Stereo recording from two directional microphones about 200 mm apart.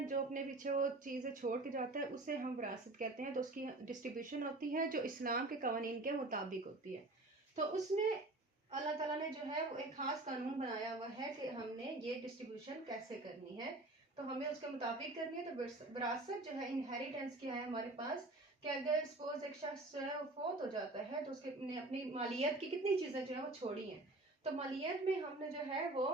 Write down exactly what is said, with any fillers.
जो अपने पीछे वो चीज़ें छोड़ के जाता है उसे हम विरासत कहते हैं। तो उसकी डिस्ट्रीब्यूशन होती है जो इस्लाम के कवानीन के मुताबिक होती है। तो उसमें अल्लाह ताला ने जो है वो एक ख़ास कानून बनाया हुआ है कि हमने ये डिस्ट्रीब्यूशन कैसे करनी है, तो हमें उसके मुताबिक करनी है। तो विरासत जो है इनहेरिटेंस क्या है हमारे पास कि अगर सपोज एक शख्स जो है वो फोत हो जाता है तो उसके अपनी मालियत की कितनी चीज़ें जो है वो छोड़ी हैं। तो मालियत में हमने जो है वो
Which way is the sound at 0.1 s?
40° right (ahead or behind).